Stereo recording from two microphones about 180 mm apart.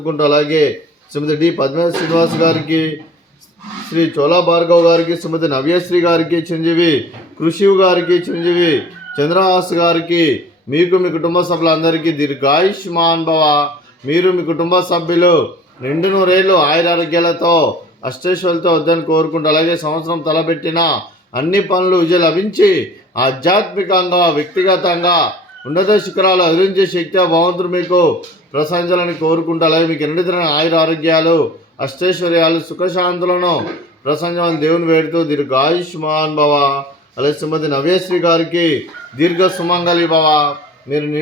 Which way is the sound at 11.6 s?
55° left (ahead or behind).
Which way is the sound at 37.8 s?
45° left (ahead or behind).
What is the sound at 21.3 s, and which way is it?
Speech, 55° left (ahead or behind).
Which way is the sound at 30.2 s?
50° left (ahead or behind).